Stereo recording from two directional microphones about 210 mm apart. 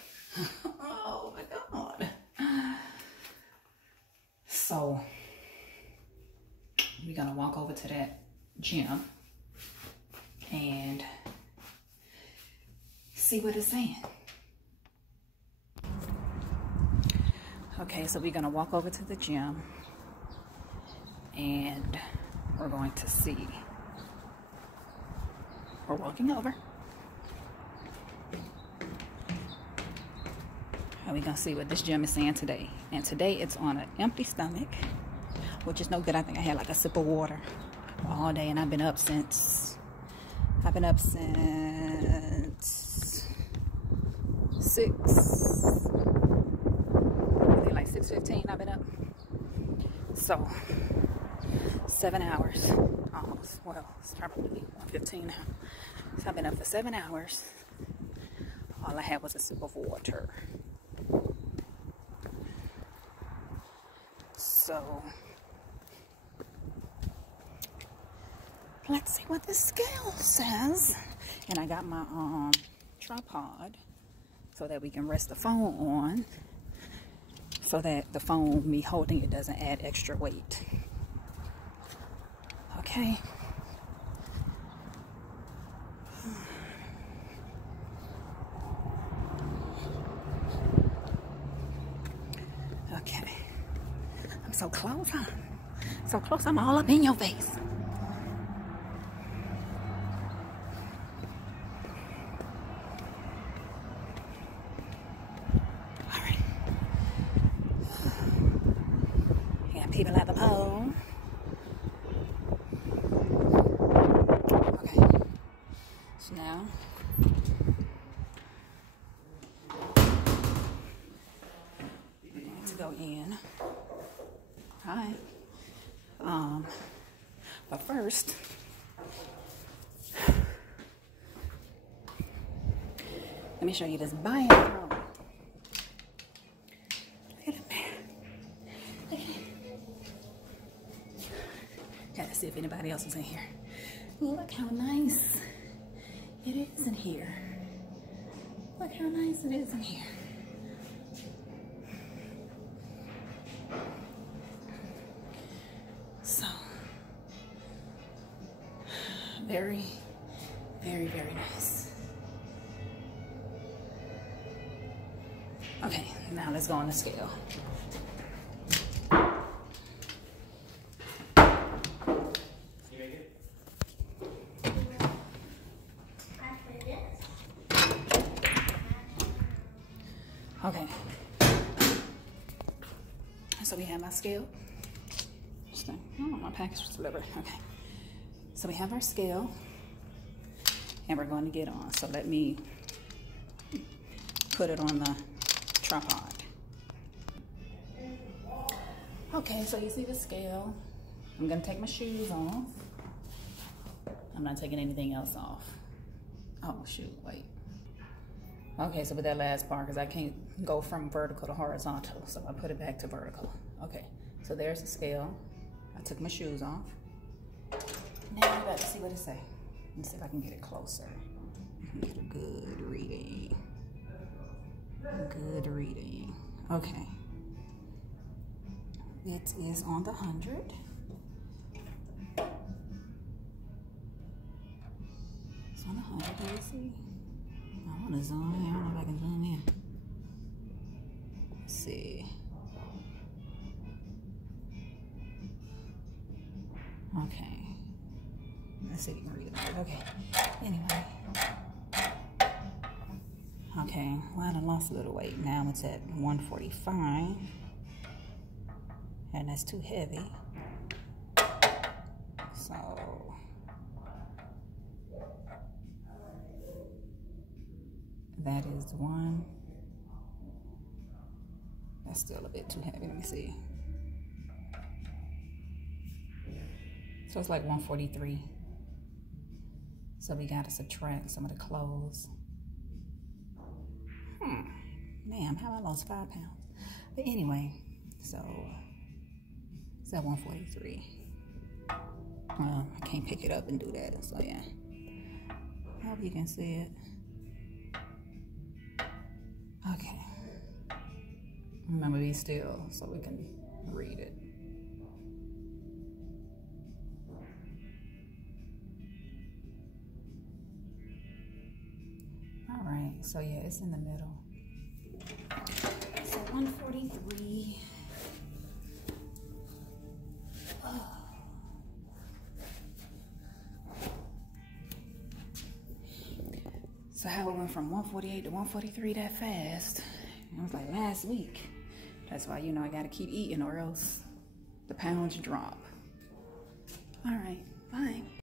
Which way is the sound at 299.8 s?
45° right (ahead or behind).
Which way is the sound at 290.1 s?
45° right (ahead or behind).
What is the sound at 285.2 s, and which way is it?
A woman's voice, 40° right (ahead or behind).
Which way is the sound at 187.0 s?
15° right (ahead or behind).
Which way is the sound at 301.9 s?
45° right (ahead or behind).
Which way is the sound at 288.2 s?
45° right (ahead or behind).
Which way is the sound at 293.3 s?
45° right (ahead or behind).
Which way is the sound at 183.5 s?
10° right (ahead or behind).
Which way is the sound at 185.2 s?
5° right (ahead or behind).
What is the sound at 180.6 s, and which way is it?
Speech, 10° right (ahead or behind).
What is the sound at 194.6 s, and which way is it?
A woman's voice, 10° right (ahead or behind).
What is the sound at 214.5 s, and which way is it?
A woman's voice, 15° right (ahead or behind).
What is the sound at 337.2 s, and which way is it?
Music, 5° right (ahead or behind).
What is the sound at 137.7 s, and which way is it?
Music, 5° right (ahead or behind).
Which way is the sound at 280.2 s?
45° right (ahead or behind).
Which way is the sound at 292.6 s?
40° right (ahead or behind).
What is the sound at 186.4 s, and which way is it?
Speech, 5° right (ahead or behind).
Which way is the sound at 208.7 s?
15° right (ahead or behind).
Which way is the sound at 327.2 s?
5° right (ahead or behind).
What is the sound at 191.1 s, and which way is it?
A woman's voice, 15° right (ahead or behind).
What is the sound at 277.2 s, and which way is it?
Speech, 40° right (ahead or behind).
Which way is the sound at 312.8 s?
45° right (ahead or behind).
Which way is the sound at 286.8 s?
40° right (ahead or behind).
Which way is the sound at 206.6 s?
15° left (ahead or behind).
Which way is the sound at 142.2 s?
Centre (ahead or behind).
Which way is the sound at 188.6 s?
15° right (ahead or behind).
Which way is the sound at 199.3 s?
15° left (ahead or behind).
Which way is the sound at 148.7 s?
5° left (ahead or behind).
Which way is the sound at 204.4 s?
25° left (ahead or behind).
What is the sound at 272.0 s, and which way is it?
A woman's voice, 40° right (ahead or behind).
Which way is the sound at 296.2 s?
35° right (ahead or behind).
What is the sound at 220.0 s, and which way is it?
A woman's voice, 15° right (ahead or behind).